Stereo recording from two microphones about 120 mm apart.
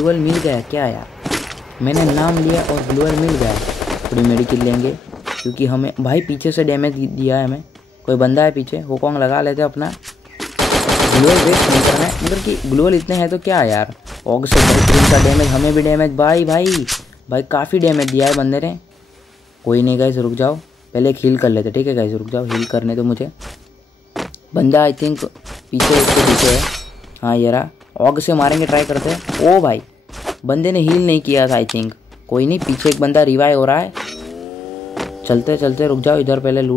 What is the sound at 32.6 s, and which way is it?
Speech, centre (ahead or behind).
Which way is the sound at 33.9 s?
Centre (ahead or behind).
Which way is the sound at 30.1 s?
Centre (ahead or behind).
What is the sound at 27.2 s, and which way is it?
Speech, 20° left (ahead or behind).